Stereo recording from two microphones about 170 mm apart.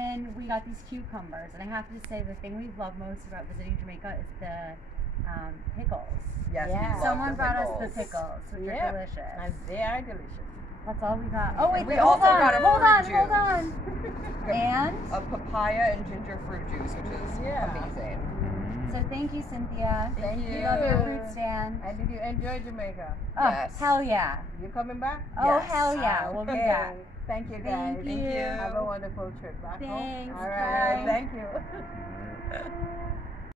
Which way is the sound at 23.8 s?
15° right (ahead or behind).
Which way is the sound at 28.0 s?
Centre (ahead or behind).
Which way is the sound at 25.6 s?
20° right (ahead or behind).